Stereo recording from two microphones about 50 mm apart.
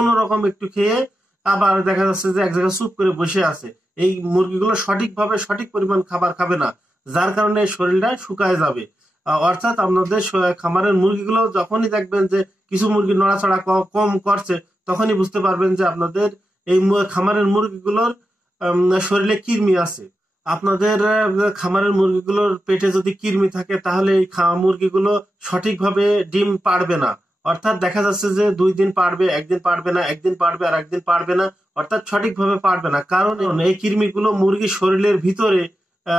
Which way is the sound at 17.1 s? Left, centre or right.
Right.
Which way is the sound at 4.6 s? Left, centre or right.
Right.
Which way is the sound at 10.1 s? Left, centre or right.
Right.